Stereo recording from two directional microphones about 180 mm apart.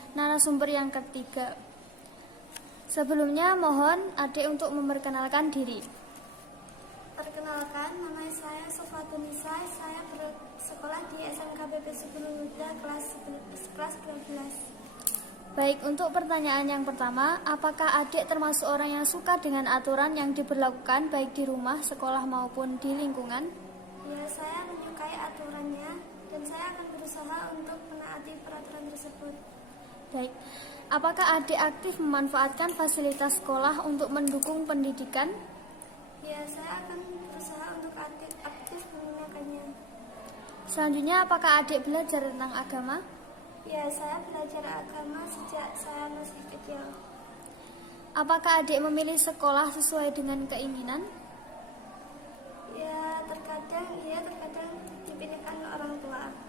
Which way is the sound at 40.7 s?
25° right (ahead or behind).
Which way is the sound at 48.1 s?
25° right (ahead or behind).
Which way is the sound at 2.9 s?
25° right (ahead or behind).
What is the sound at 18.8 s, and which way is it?
A woman's voice, 25° right (ahead or behind).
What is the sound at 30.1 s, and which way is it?
A woman's voice, 25° right (ahead or behind).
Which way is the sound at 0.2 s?
25° right (ahead or behind).